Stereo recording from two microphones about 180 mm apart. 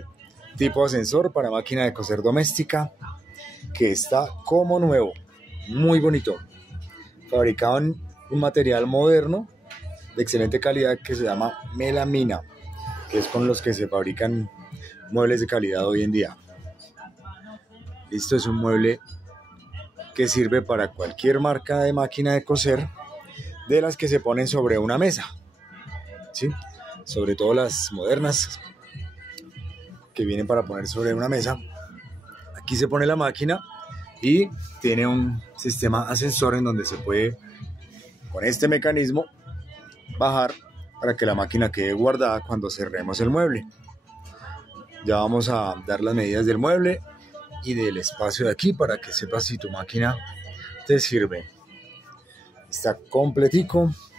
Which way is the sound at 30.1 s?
Centre (ahead or behind).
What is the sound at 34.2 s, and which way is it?
Speech, 10° left (ahead or behind).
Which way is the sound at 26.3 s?
5° left (ahead or behind).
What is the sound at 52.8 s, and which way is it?
Speech, 20° left (ahead or behind).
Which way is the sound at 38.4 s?
20° left (ahead or behind).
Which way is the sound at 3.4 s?
20° left (ahead or behind).